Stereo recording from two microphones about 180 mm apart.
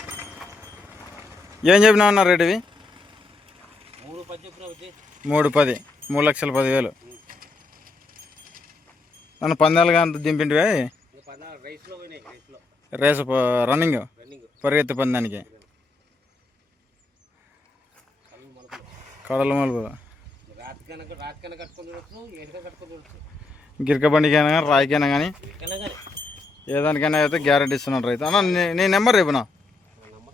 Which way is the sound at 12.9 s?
10° right (ahead or behind).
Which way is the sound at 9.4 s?
Centre (ahead or behind).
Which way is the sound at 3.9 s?
35° right (ahead or behind).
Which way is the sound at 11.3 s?
55° right (ahead or behind).